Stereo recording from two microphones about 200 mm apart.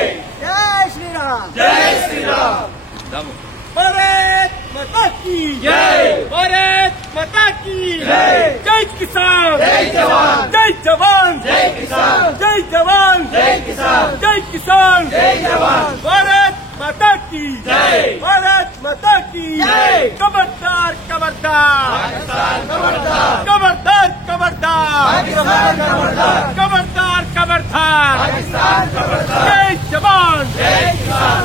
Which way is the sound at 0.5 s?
15° left (ahead or behind).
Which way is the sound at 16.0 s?
Centre (ahead or behind).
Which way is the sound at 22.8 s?
25° left (ahead or behind).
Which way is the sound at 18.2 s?
15° left (ahead or behind).